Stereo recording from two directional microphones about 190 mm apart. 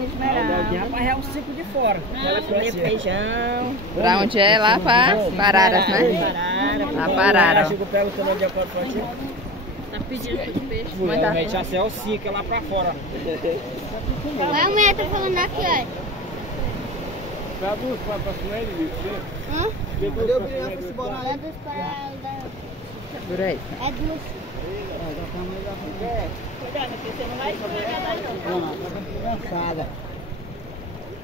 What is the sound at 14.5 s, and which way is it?
Speech, 45° right (ahead or behind).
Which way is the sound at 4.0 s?
25° right (ahead or behind).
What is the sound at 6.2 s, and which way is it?
Speech, 70° right (ahead or behind).